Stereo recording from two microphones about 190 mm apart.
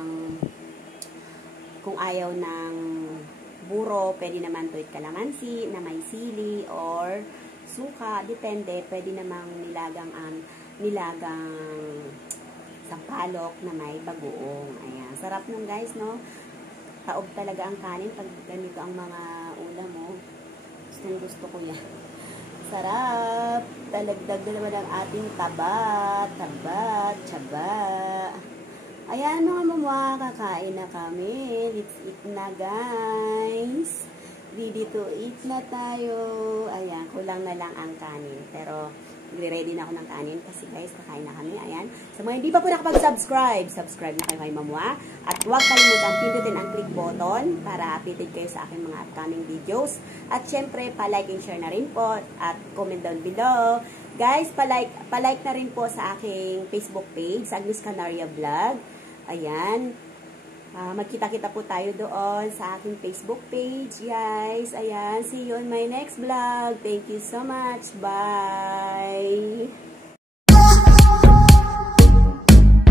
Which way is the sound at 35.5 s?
20° right (ahead or behind).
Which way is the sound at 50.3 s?
15° right (ahead or behind).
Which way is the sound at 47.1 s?
10° right (ahead or behind).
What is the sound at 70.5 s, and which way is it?
Music, centre (ahead or behind).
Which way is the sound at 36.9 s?
15° right (ahead or behind).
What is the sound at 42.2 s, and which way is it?
A woman's voice, 15° right (ahead or behind).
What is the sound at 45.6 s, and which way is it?
Speech, centre (ahead or behind).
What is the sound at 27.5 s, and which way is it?
Speech, 15° right (ahead or behind).